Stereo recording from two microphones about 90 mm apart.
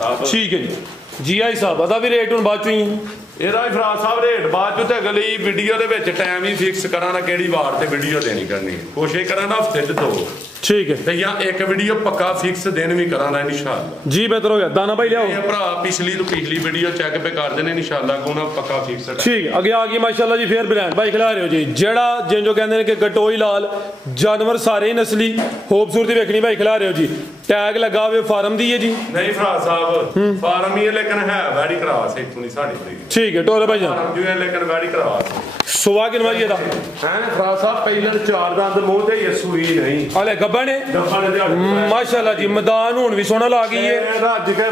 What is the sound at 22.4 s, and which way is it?
A man's voice, centre (ahead or behind).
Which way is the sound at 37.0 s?
45° right (ahead or behind).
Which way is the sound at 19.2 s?
20° right (ahead or behind).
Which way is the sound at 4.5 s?
10° left (ahead or behind).